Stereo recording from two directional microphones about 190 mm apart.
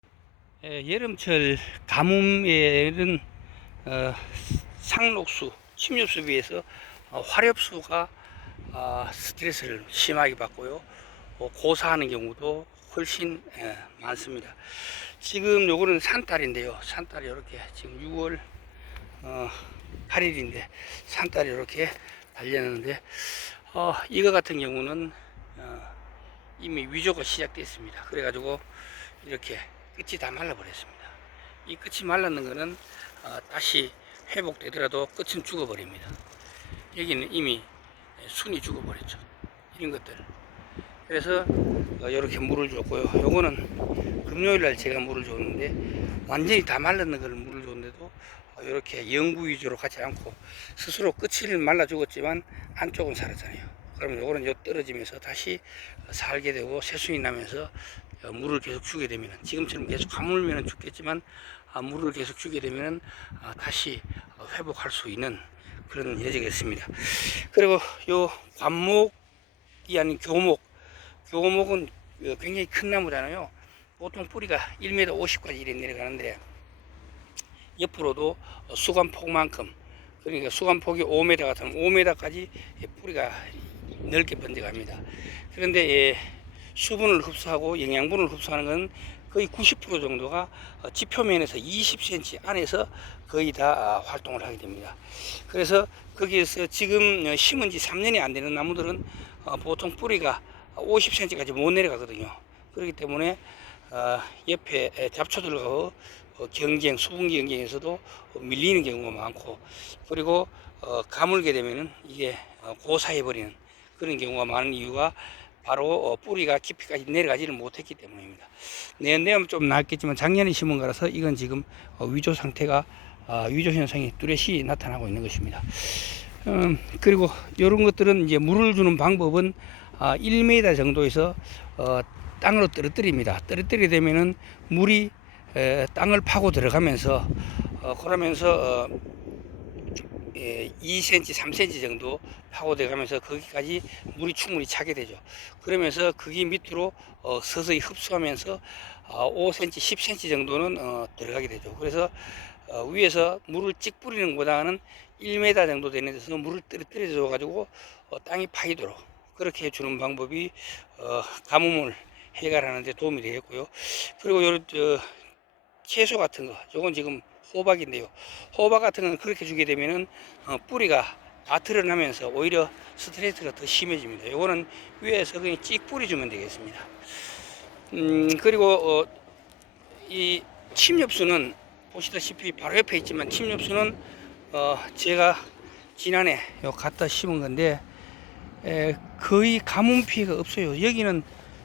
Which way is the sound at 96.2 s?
5° right (ahead or behind).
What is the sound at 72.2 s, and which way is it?
Speech, 5° right (ahead or behind).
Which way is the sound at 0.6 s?
15° right (ahead or behind).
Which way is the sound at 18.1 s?
5° right (ahead or behind).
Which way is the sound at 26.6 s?
5° right (ahead or behind).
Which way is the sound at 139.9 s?
Centre (ahead or behind).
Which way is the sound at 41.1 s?
5° left (ahead or behind).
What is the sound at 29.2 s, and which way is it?
Speech, centre (ahead or behind).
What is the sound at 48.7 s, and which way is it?
Speech, centre (ahead or behind).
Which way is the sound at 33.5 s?
10° right (ahead or behind).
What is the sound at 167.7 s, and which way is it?
Speech, centre (ahead or behind).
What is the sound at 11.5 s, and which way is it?
Speech, centre (ahead or behind).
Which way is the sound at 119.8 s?
Centre (ahead or behind).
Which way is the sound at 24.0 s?
10° right (ahead or behind).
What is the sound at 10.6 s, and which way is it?
Speech, 15° left (ahead or behind).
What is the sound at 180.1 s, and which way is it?
Speech, 5° right (ahead or behind).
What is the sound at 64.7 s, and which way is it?
Speech, 15° right (ahead or behind).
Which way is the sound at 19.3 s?
25° right (ahead or behind).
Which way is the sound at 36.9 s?
5° right (ahead or behind).